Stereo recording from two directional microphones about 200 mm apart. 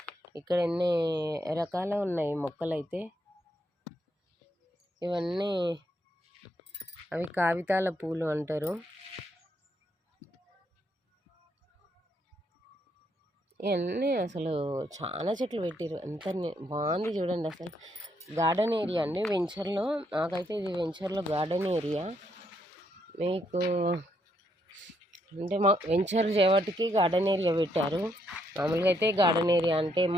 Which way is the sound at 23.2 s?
30° right (ahead or behind).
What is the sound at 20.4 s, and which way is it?
Speech, 20° right (ahead or behind).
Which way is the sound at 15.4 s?
20° right (ahead or behind).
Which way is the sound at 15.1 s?
40° right (ahead or behind).